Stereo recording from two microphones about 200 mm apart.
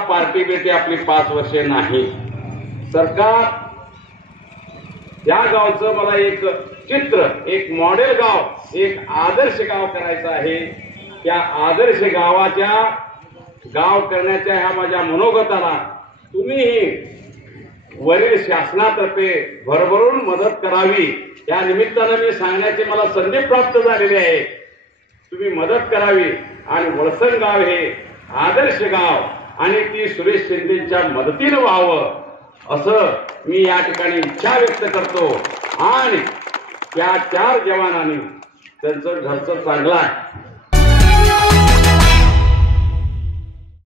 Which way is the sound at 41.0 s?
Centre (ahead or behind).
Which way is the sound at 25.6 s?
25° left (ahead or behind).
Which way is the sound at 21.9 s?
25° left (ahead or behind).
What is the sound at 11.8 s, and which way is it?
A man's voice, 20° left (ahead or behind).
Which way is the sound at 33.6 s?
25° left (ahead or behind).